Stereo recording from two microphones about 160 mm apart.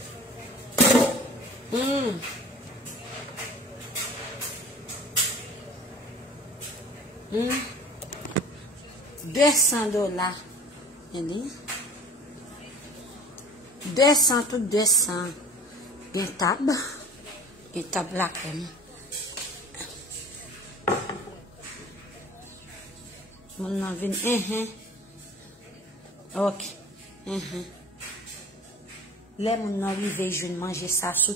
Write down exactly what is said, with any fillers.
Hmm. Hmm. deux cents dollars. Regardez. deux cents, tout deux cents. Une table. Une table là comme. On en vient. Uh-huh. Ok. Uh-huh. Là, mon arrivé, je vais manger ça sous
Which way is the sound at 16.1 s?
25° left (ahead or behind).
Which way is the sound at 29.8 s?
15° left (ahead or behind).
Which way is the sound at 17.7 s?
10° left (ahead or behind).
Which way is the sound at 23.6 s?
10° left (ahead or behind).